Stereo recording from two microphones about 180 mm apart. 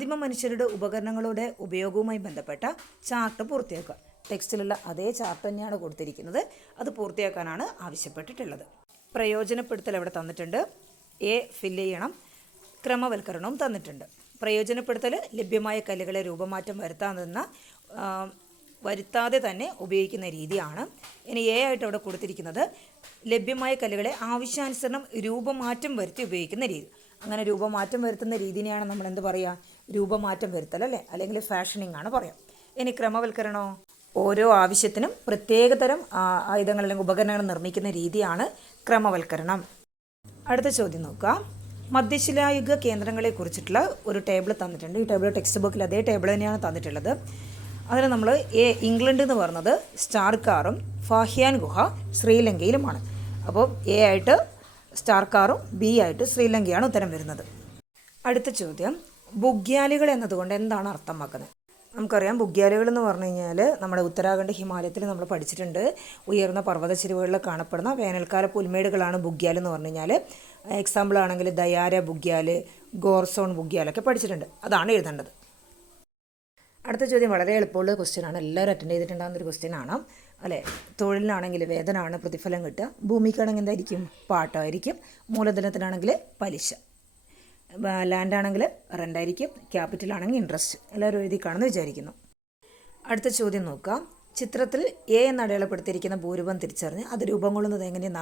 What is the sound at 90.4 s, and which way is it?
Speech, 20° right (ahead or behind).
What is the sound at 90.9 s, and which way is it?
A woman's voice, 10° right (ahead or behind).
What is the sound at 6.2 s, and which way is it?
Speech, centre (ahead or behind).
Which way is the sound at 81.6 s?
20° right (ahead or behind).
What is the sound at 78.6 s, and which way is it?
A woman's voice, 25° right (ahead or behind).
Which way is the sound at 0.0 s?
Centre (ahead or behind).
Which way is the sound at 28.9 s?
40° left (ahead or behind).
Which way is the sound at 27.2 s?
10° left (ahead or behind).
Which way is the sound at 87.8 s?
10° right (ahead or behind).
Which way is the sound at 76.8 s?
10° right (ahead or behind).